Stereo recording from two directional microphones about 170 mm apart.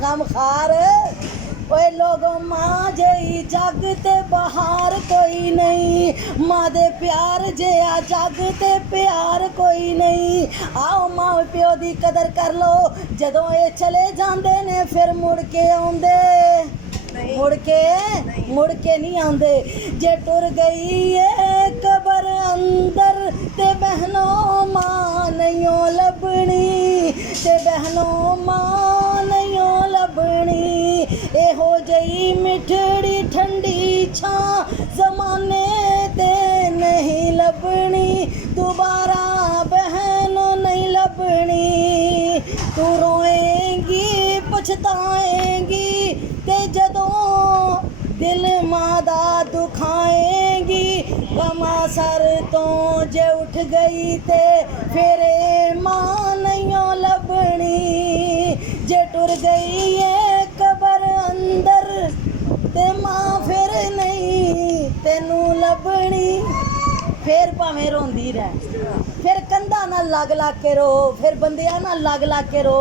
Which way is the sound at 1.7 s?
25° right (ahead or behind).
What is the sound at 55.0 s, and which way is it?
Female singing, 30° right (ahead or behind).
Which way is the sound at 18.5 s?
30° right (ahead or behind).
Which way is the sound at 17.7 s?
25° right (ahead or behind).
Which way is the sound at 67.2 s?
30° right (ahead or behind).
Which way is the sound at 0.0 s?
20° right (ahead or behind).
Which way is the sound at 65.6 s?
25° right (ahead or behind).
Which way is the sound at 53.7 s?
25° right (ahead or behind).